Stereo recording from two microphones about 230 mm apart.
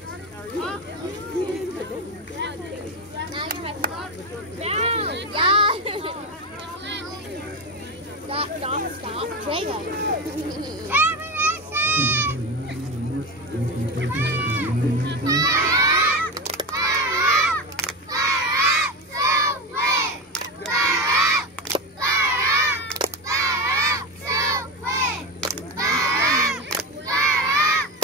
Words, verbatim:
Stop, stop, Jacob.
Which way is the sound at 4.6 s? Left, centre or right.
Right.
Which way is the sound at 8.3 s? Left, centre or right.
Right.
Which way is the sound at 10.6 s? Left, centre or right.
Centre.